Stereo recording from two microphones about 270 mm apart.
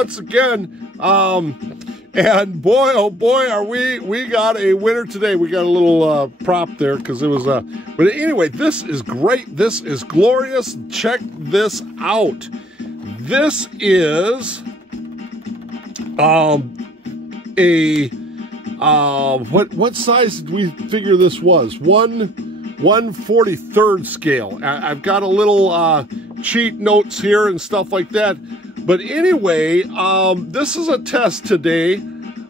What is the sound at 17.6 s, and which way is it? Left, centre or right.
Speech, centre.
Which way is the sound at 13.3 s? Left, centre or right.
Centre.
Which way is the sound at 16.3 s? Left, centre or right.
Centre.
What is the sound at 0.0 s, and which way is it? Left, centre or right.
Speech, centre.